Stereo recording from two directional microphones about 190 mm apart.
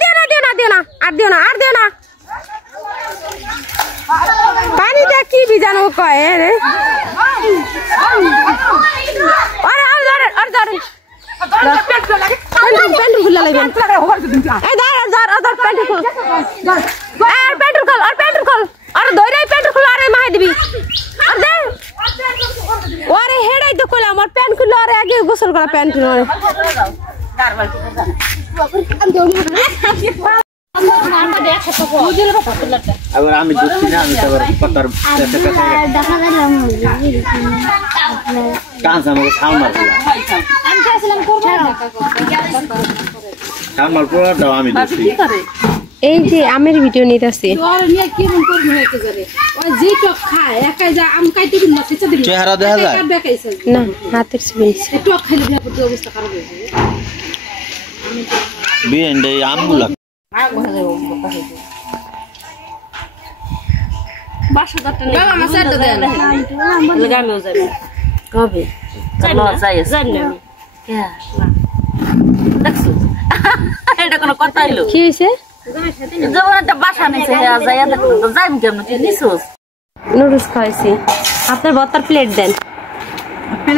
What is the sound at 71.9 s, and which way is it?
Vehicle, 50° left (ahead or behind).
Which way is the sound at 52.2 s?
25° right (ahead or behind).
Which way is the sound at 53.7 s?
5° right (ahead or behind).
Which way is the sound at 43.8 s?
55° right (ahead or behind).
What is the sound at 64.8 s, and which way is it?
Speech, 40° left (ahead or behind).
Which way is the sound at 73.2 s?
5° left (ahead or behind).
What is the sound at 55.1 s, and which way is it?
A child's voice, 35° left (ahead or behind).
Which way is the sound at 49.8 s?
35° left (ahead or behind).